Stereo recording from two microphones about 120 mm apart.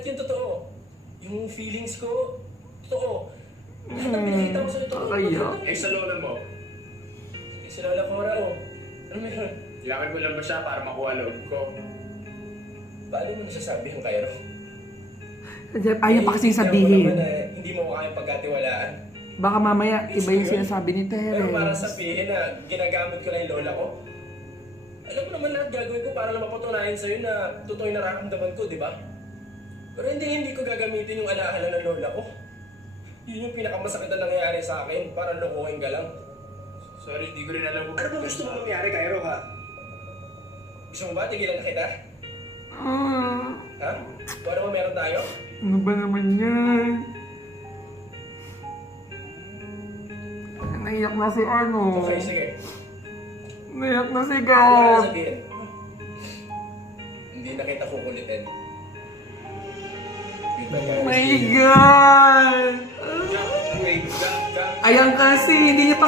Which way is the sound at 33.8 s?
30° right (ahead or behind).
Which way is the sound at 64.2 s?
30° right (ahead or behind).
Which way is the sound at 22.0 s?
35° right (ahead or behind).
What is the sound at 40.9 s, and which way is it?
A man's voice, 30° right (ahead or behind).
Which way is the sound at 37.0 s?
30° right (ahead or behind).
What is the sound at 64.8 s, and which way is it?
Speech, 30° left (ahead or behind).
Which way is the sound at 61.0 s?
20° left (ahead or behind).